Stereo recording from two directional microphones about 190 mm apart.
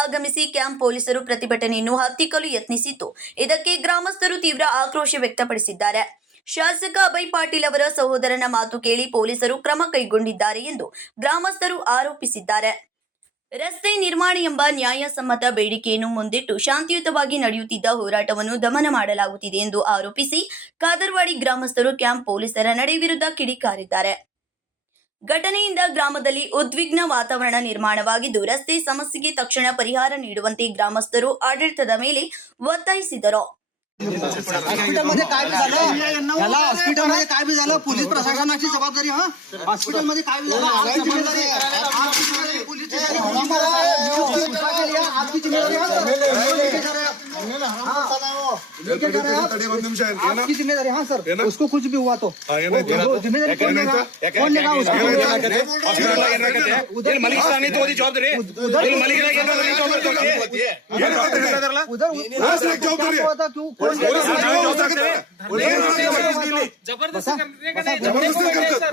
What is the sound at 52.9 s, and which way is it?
Speech, 30° right (ahead or behind).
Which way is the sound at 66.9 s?
60° right (ahead or behind).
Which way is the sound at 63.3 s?
20° right (ahead or behind).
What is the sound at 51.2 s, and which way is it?
A man's voice, 55° right (ahead or behind).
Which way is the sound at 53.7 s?
50° right (ahead or behind).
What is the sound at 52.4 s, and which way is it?
A man's voice, 60° right (ahead or behind).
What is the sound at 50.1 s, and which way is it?
A man's voice, 45° right (ahead or behind).